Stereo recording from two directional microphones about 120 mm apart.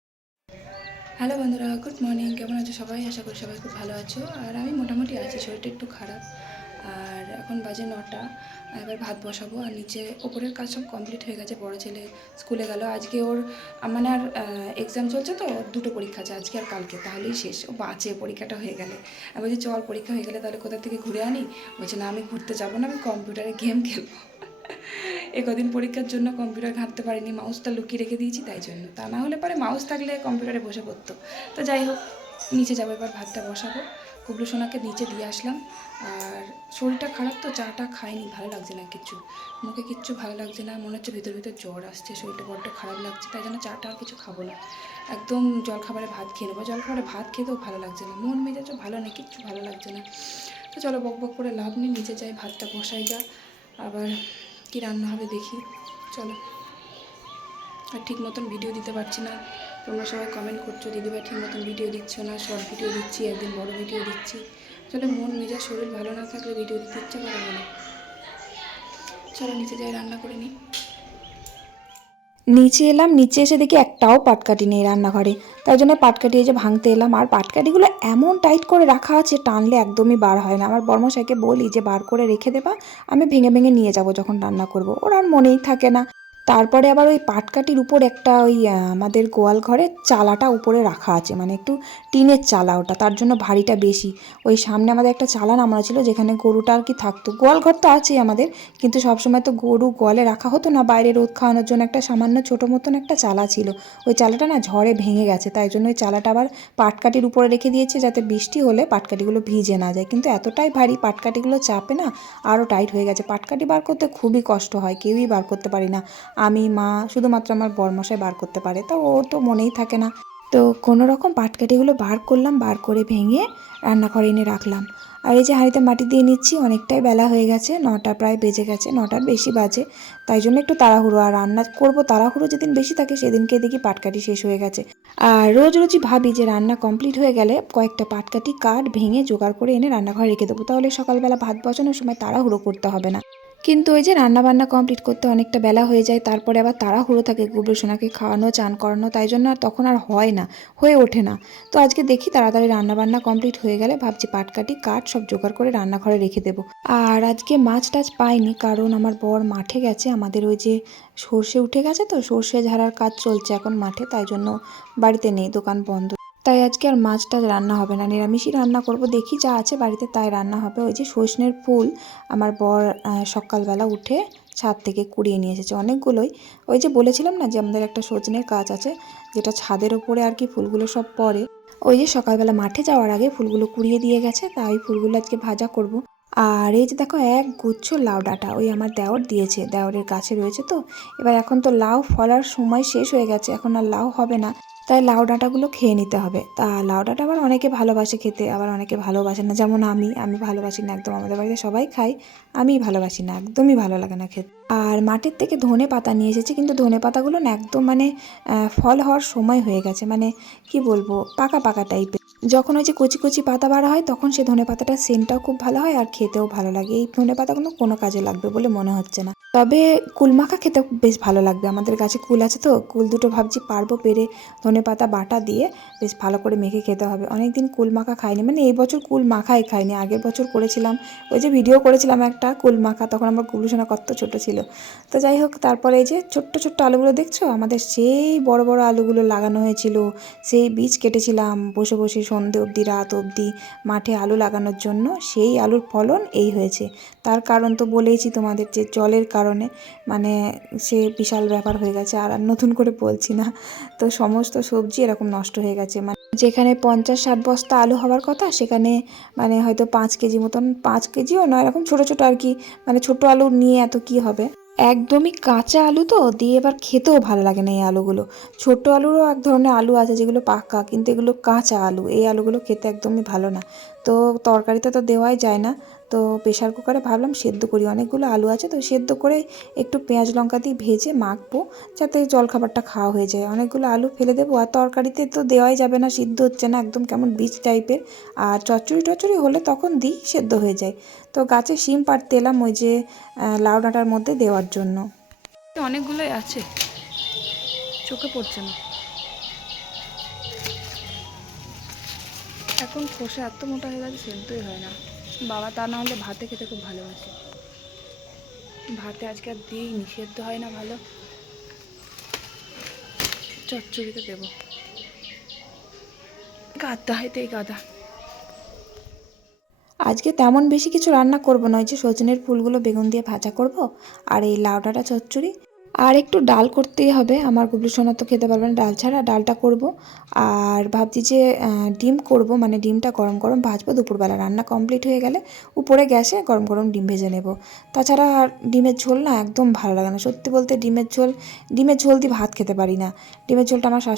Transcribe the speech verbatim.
Hello বন্ধুরা, good morning. কেমন আছো সবাই? আশা করি সবাই খুব ভালো আছো। আর আমি মোটামুটি আছি, শরীরটা একটু খারাপ। আর এখন বাজে নটা, এবার ভাত বসাবো। আর নিচে ওপরের কাজ সব কমপ্লিট হয়ে গেছে। বড় ছেলে স্কুলে গেল, আজকে ওর মানে আর এক্সাম চলছে তো, দুটো পরীক্ষা আছে আজকে আর কালকে, তাহলেই শেষ। ও বাঁচে পরীক্ষাটা হয়ে গেলে। আমি বলছি চল পরীক্ষা হয়ে গেলে তাহলে কোথা থেকে ঘুরে আনি। বলছে না, আমি ঘুরতে যাবো না, আমি কম্পিউটারে গেম খেলবো। এ কদিন পরীক্ষার জন্য কম্পিউটার ঘাঁটতে পারিনি, মাউসটা লুকিয়ে রেখে দিয়েছি তাই জন্য। তা না হলে পরে মাউস থাকলে কম্পিউটারে বসে পড়তো। তো যাই হোক, নিচে যাবো, এবার ভাতটা বসাবো। কুবলু সোনাকে নিচে দিয়ে আসলাম। আর শরীরটা খারাপ তো, চাটা খাইনি, ভালো লাগছে না কিচ্ছু, মুখে কিচ্ছু ভালো লাগছে না, মনে হচ্ছে ভিতর ভিতর জ্বর আসছে, শরীরটা বড্ড খারাপ লাগছে, তাই জন্য চাটা আর কিছু খাবো না, একদম জলখাবারে ভাত খেয়ে নেবো। জলখাবারে ভাত খেতেও ভালো লাগছে না, মন মেজাজও ভালো নেই, কিচ্ছু ভালো লাগছে না। তো চলো বক বক করে লাভ নেই, নিচে যাই, ভাতটা বসাই গা, আবার কি রান্না হবে দেখি। চলো। আর ঠিক মতন ভিডিও দিতে পারছি না, তোমরা সবাই কমেন্ট করছো দিদিভাই ঠিক মতন ভিডিও দিচ্ছ না, শর্ট ভিডিও দিচ্ছি, একদিন বড় ভিডিও দিচ্ছি। আসলে মন মেজাজ শরীর ভালো না থাকলে ভিডিও দিতে ইচ্ছা করে না। চলো নিচে যাই, রান্না করে নিই। নিচে এলাম, নিচে এসে দেখি একটাও পাটকাঠি নেই রান্নাঘরে, তাই জন্য পাটকাঠি এই যে ভাঙতে এলাম। আর পাটকাঠিগুলো এমন টাইট করে রাখা আছে, টানলে একদমই বার হয় না। আমার বর্মশাইকে বলি যে বার করে রেখে দেবা, আমি ভেঙে ভেঙে নিয়ে যাব যখন রান্না করব, ওর আর মনেই থাকে না। তারপরে আবার ওই পাটকাঠির উপর একটা ওই আমাদের গোয়াল ঘরে চালাটা উপরে রাখা আছে, মানে একটু টিনের চালা ওটা, তার জন্য ভারীটা বেশি। ওই সামনে আমাদের একটা চালা নামানো ছিল যেখানে গরুটা আর কি থাকতো। গোয়াল ঘর তো আছেই আমাদের, কিন্তু সবসময় তো গরু গোয়ালে রাখা হতো না, বাইরে রোদ খাওয়ানোর জন্য একটা সামান্য ছোটো মতন একটা চালা ছিল। ওই চালাটা না ঝড়ে ভেঙে গেছে, তাই জন্য ওই চালাটা আবার পাটকাঠির উপরে রেখে দিয়েছে যাতে বৃষ্টি হলে পাটকাঠিগুলো ভিজে না যায়। কিন্তু এতটাই ভারী, পাটকাঠিগুলো চাপে না আরও টাইট হয়ে গেছে। পাটকাঠি বার করতে খুবই কষ্ট হয়, কেউই বার করতে পারি না, আমি, মা, শুধুমাত্র আমার বরমশাই বার করতে পারে, তো ওর তো মনেই থাকে না। তো কোনো রকম পাটকাঠিগুলো বার করলাম, বার করে ভেঙে রান্নাঘরে এনে রাখলাম। আর এই যে হাঁড়িতে মাটি দিয়ে নিচ্ছি, অনেকটাই বেলা হয়ে গেছে, নটা প্রায় বেজে গেছে, নটার বেশি বাজে, তাই জন্য একটু তাড়াহুড়ো। আর রান্না করব তাড়াহুড়ো যেদিন বেশি থাকে সেদিনকে দেখি পাটকাঠি শেষ হয়ে গেছে। আর রোজ রোজই ভাবি যে রান্না কমপ্লিট হয়ে গেলে কয়েকটা পাটকাঠি কাঠ ভেঙে জোগাড় করে এনে রান্নাঘরে রেখে দেবো, তাহলে সকালবেলা ভাত বসানোর সময় তাড়াহুড়ো করতে হবে না। কিন্তু ওই যে রান্না বান্না কমপ্লিট করতে অনেকটা বেলা হয়ে যায়, তারপরে আবার তাড়াহুড়ো থাকে গুবলু সোনাকে খাওয়ানো, চান করানো, তাই জন্য আর তখন আর হয় না, হয়ে ওঠে না। তো আজকে দেখি তাড়াতাড়ি রান্না বান্না কমপ্লিট হয়ে গেলে ভাবছি পাটকাঠি কাঠ সব জোগাড় করে রান্নাঘরে রেখে দেবো। আর আজকে মাছ টাছ পাইনি, কারণ আমার বর মাঠে গেছে, আমাদের ওই যে সর্ষে উঠে গেছে তো, সর্ষে ঝাড়ার কাজ চলছে এখন মাঠে, তাই জন্য বাড়িতে নেই, দোকান বন্ধ, তাই আজকে আর মাছটা রান্না হবে না, নিরামিষই রান্না করব। দেখি যা আছে বাড়িতে তাই রান্না হবে। ওই যে সজনের ফুল আমার বর সকালবেলা উঠে ছাদ থেকে কুড়িয়ে নিয়ে এসেছে অনেকগুলোই। ওই যে বলেছিলাম না যে আমাদের একটা সজনের গাছ আছে, যেটা ছাদের ওপরে আর কি ফুলগুলো সব পড়ে। ওই যে সকালবেলা মাঠে যাওয়ার আগে ফুলগুলো কুড়িয়ে দিয়ে গেছে, তাই ফুলগুলো আজকে ভাজা করব। আর এই যে দেখো এক গুচ্ছ লাউ ডাঁটা ওই আমার দেওর দিয়েছে, দেওরের গাছে রয়েছে তো। এবার এখন তো লাউ ফলার সময় শেষ হয়ে গেছে, এখন আর লাউ হবে না, তাই লাউ ডাঁটাগুলো খেয়ে নিতে হবে। তা লাউ ডাঁটা আবার অনেকে ভালোবাসে খেতে, আবার অনেকে ভালোবাসে না, যেমন আমি আমি ভালোবাসি না একদম। আমাদের বাড়িতে সবাই খায়, আমি ভালোবাসি না, একদমই ভালো লাগে না খেতে। আর মাঠের থেকে ধনে পাতা নিয়ে এসেছি, কিন্তু ধনে পাতাগুলো না একদম মানে ফল হওয়ার সময় হয়ে গেছে, মানে কি বলবো পাকা পাকা টাইপের। যখন ওই যে কচি কচি পাতা বাড়া হয় তখন সে ধনে পাতাটার সেন্টটাও খুব ভালো হয় আর খেতেও ভালো লাগে। এই ধনে পাতাগুলো কোনো কাজে লাগবে বলে মনে হচ্ছে না, তবে কুল মাখা খেতে বেশ ভালো লাগবে। আমাদের গাছে কুল আছে তো, কুল দুটো ভাবছি পারবো পেরে ধনে পাতা বাটা দিয়ে বেশ ভালো করে মেখে খেতে হবে। অনেকদিন কুল মাখা খাইনি, মানে এই বছর কুল মাখাই খাইনি। আগের বছর করেছিলাম, ওই যে ভিডিও করেছিলাম একটা কুল মাখা, তখন আমার কুলুসোনা কত ছোট ছিল। তো যাই হোক, তারপরে এই যে ছোট্ট ছোট্ট আলুগুলো দেখছো, আমাদের সেই বড় বড় আলুগুলো লাগানো হয়েছিল, সেই বীজ কেটেছিলাম বসে বসে সন্ধে অবধি রাত অবধি মাঠে আলু লাগানোর জন্য। সেই আলুর ফলন এই হয়েছে। তার কারণ তো বলেইছি তোমাদের, যে জলের কারণে, মানে সে বিশাল ব্যাপার হয়ে গেছে, আর নতুন করে বলছি না। তো সমস্ত সবজি এরকম নষ্ট হয়ে গেছে, মানে যেখানে পঞ্চাশ ষাট বস্তা আলু হওয়ার কথা সেখানে মানে হয়তো পাঁচ কেজি মতন, পাঁচ কেজিও নয়, এরকম ছোটো ছোটো আর কি, মানে ছোটো আলু নিয়ে এত কি হবে। একদমই কাঁচা আলু তো দিয়ে এবার খেতেও ভালো লাগে না এই আলুগুলো। ছোটো আলুরও এক ধরনের আলু আছে যেগুলো পাকা, কিন্তু এগুলো কাঁচা আলু, এই আলুগুলো খেতে একদমই ভালো না। তো তরকারিতে তো দেওয়াই যায় না, তো প্রেশার কুকারে ভাবলাম সেদ্ধ করি। অনেকগুলো আলু আছে তো সেদ্ধ করে একটু পেঁয়াজ লঙ্কা দিয়ে ভেজে মাখবো, যাতে জলখাবারটা খাওয়া হয়ে যায়। অনেকগুলো আলু ফেলে দেবো, আর তরকারিতে তো দেওয়াই যাবে না, সিদ্ধ হচ্ছে না, একদম কেমন বীজ টাইপের। আর চচ্চড়ি টচ্চড়ি হলে তখন দিই, সেদ্ধ হয়ে যায়। তো গাছে শিম পাড়তে এলাম ওই যে লাউ ডাঁটার মধ্যে দেওয়ার জন্য। অনেকগুলোই আছে, চোখে পড়ছে না এখন। খোসা এত মোটা হয়ে গেছে, সেদ্ধই হয় না। বাবা তা না হলে ভাতে খেতে খুব ভালোবাসে, ভাতে আজকে আর দিইনি, সেদ্ধ হয় না ভালো, চচ্চড়িতে দেবো। গাদা হয়তো এই গাদা। আজকে তেমন বেশি কিছু রান্না করবো না, ওই যে সজনের ফুলগুলো বেগুন দিয়ে ভাজা করব, আর এই লাউ ডাঁটা চচ্চড়ি, আর একটু ডাল করতেই হবে। আমার গুবলু সোনা তো খেতে পারবে না ডাল ছাড়া, ডালটা করব। আর ভাবছি যে ডিম করব, মানে ডিমটা গরম গরম ভাজবো দুপুরবেলা। রান্না কমপ্লিট হয়ে গেলে উপরে গ্যাসে গরম গরম ডিম ভেজে নেব। তাছাড়া ডিমের ঝোল না একদম ভালো লাগে না, সত্যি বলতে। ডিমের ঝোল ডিমের ঝোল দিয়ে ভাত খেতে পারি না। ডিমের ঝোলটা আমার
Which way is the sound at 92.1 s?
50° right (ahead or behind).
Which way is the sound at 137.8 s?
55° right (ahead or behind).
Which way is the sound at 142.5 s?
30° right (ahead or behind).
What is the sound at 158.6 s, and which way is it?
Speech, 60° right (ahead or behind).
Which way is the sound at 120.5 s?
65° right (ahead or behind).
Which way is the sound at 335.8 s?
55° right (ahead or behind).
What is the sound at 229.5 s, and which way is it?
A woman's voice, 55° right (ahead or behind).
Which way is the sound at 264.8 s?
70° right (ahead or behind).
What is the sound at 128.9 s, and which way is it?
A woman's voice, 45° right (ahead or behind).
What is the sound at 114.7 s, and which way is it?
A woman's voice, 50° right (ahead or behind).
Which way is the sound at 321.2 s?
50° right (ahead or behind).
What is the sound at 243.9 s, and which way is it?
A woman's voice, 45° right (ahead or behind).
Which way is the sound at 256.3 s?
65° right (ahead or behind).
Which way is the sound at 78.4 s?
55° right (ahead or behind).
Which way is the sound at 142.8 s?
55° right (ahead or behind).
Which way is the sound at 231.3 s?
55° right (ahead or behind).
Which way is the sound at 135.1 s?
80° right.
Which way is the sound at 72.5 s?
70° right (ahead or behind).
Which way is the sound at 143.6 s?
90° right.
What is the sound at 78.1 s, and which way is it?
A woman's voice, 40° right (ahead or behind).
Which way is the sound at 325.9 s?
75° right (ahead or behind).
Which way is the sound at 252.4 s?
45° right (ahead or behind).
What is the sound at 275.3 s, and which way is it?
A woman's voice, 50° right (ahead or behind).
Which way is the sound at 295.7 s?
5° right (ahead or behind).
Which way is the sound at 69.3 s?
5° left (ahead or behind).